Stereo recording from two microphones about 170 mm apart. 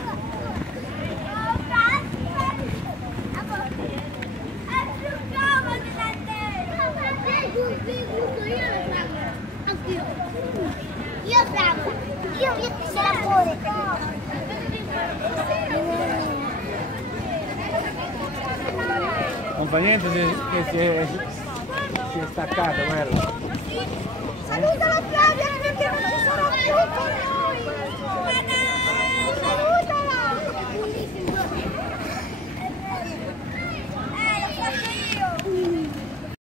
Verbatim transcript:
Io bravo, io se la pure. Non fa niente che si è, si è staccato quello. Saluta la Flavia perché non ci sarà più con noi. Salutala. Eh, l'ho fatto io.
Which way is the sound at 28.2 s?
40° left (ahead or behind).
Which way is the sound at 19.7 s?
40° right (ahead or behind).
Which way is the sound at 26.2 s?
55° left (ahead or behind).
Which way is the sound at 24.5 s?
20° left (ahead or behind).